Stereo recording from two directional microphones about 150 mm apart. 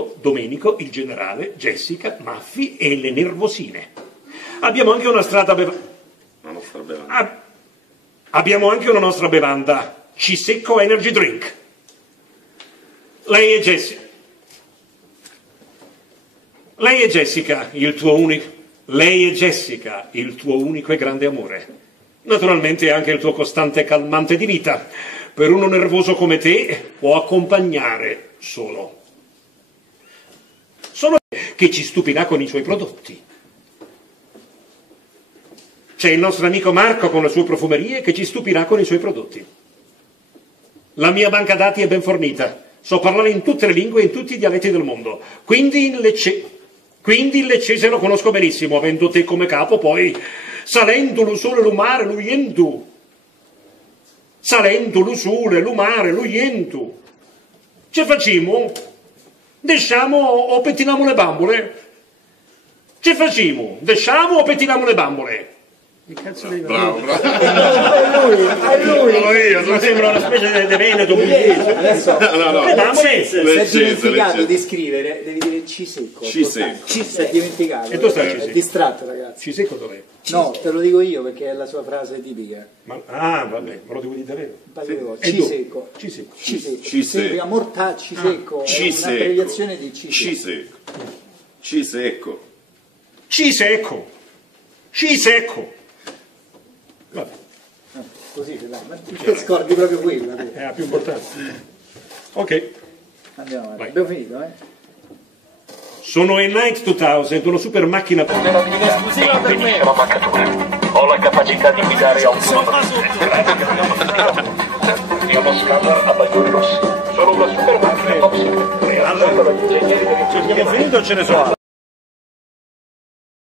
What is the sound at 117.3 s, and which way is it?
Speech, 40° right (ahead or behind).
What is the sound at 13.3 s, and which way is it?
A man's voice, 10° left (ahead or behind).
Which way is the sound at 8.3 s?
10° left (ahead or behind).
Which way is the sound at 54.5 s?
10° left (ahead or behind).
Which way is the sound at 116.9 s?
25° right (ahead or behind).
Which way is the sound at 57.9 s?
5° left (ahead or behind).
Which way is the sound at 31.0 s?
5° left (ahead or behind).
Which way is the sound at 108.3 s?
25° right (ahead or behind).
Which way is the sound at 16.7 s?
10° left (ahead or behind).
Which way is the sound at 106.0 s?
10° left (ahead or behind).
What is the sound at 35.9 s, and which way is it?
A man's voice, 10° left (ahead or behind).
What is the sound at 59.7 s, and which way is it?
A man's voice, 10° left (ahead or behind).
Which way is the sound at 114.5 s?
25° right (ahead or behind).